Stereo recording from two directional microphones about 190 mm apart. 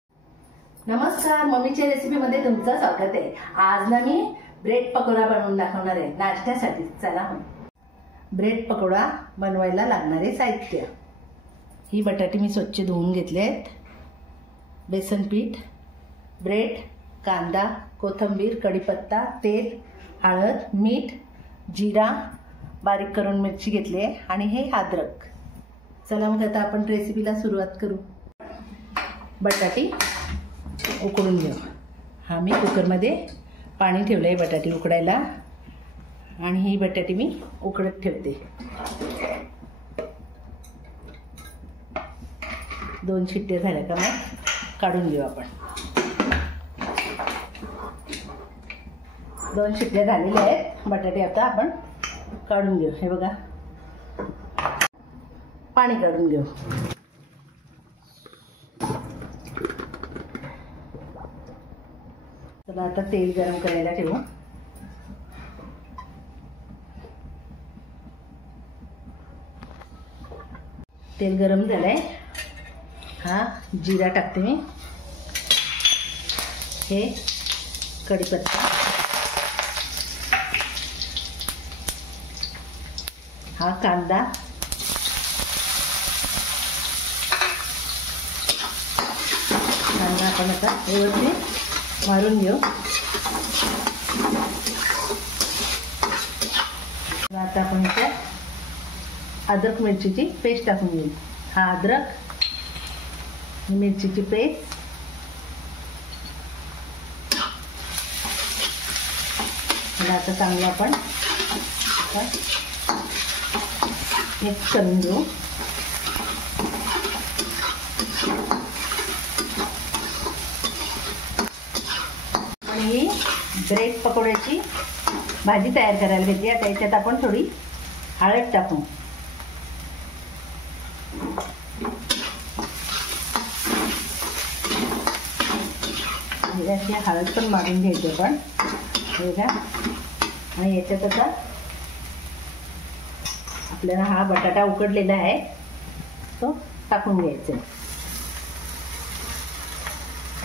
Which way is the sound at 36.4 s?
35° right (ahead or behind).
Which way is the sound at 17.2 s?
45° right (ahead or behind).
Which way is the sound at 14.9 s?
40° right (ahead or behind).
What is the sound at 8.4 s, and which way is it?
A woman's voice, 55° right (ahead or behind).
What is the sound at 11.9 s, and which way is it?
Speech, 45° right (ahead or behind).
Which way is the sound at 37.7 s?
65° right (ahead or behind).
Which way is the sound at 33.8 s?
50° right (ahead or behind).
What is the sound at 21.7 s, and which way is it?
A woman's voice, 35° right (ahead or behind).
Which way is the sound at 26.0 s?
25° right (ahead or behind).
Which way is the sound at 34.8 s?
40° right (ahead or behind).